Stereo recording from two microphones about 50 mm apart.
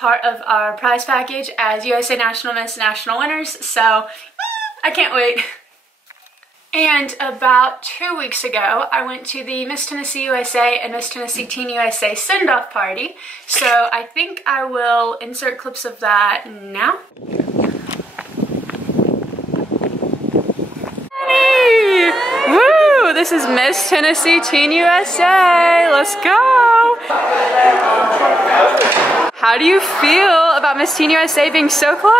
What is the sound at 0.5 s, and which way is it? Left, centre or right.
A woman's voice, centre.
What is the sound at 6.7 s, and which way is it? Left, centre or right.
A woman's voice, left.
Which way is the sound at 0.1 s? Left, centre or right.
Centre.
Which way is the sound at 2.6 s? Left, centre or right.
Centre.